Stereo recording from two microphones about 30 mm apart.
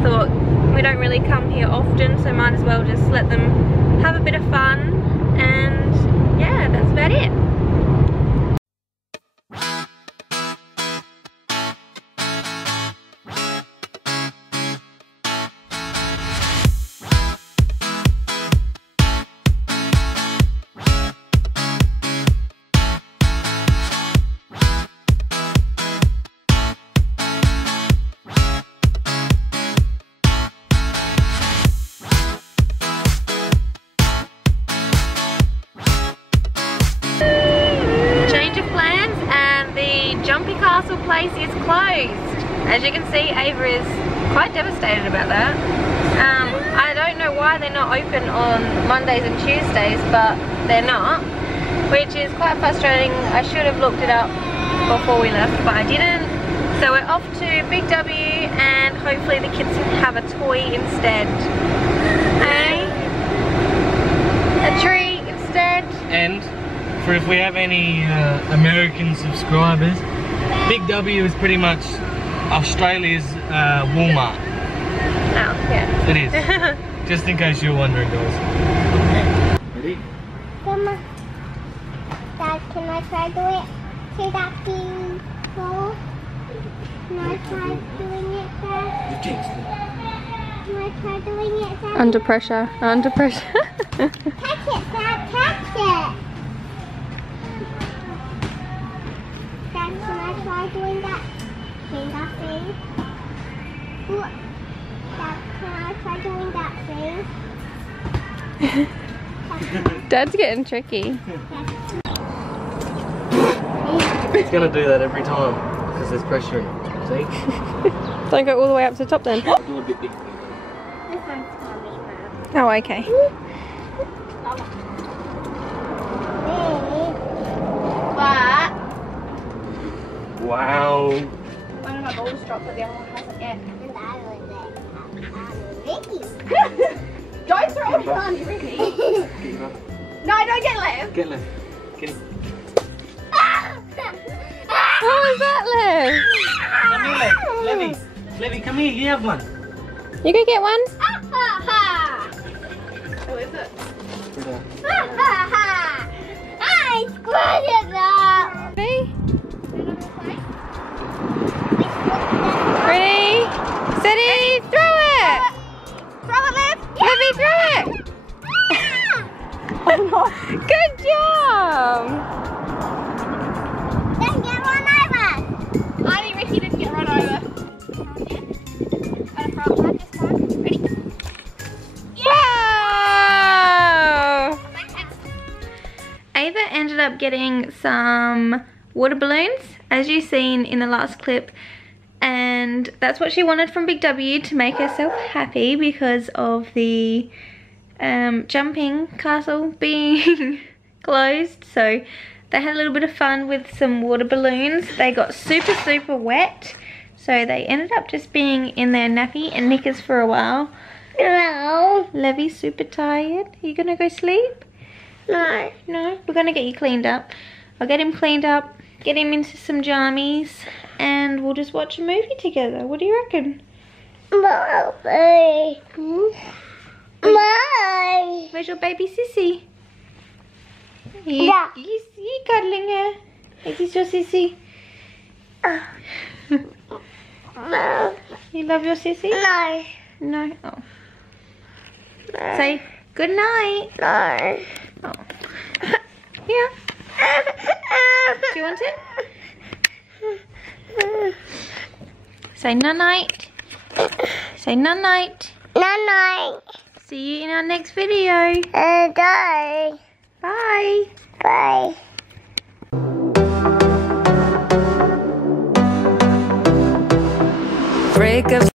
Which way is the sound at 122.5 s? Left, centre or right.
Centre.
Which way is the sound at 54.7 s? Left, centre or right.
Right.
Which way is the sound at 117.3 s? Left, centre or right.
Centre.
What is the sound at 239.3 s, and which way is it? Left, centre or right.
A child's voice, left.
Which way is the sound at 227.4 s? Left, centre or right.
Left.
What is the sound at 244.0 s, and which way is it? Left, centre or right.
Child singing, left.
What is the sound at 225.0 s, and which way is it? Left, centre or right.
Child singing, centre.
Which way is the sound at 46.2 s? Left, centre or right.
Centre.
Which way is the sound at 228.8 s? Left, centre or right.
Centre.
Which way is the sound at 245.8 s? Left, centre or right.
Centre.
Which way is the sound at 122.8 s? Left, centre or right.
Centre.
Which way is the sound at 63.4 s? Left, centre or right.
Centre.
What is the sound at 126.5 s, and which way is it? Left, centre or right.
Vehicle, right.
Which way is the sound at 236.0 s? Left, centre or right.
Centre.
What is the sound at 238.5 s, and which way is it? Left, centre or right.
A child's voice, centre.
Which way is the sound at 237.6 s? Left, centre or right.
Centre.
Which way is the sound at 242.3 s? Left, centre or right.
Left.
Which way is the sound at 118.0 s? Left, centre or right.
Centre.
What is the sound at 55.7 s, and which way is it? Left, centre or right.
Speech, centre.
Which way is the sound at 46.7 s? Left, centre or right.
Centre.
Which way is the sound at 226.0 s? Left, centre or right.
Left.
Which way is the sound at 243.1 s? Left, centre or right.
Right.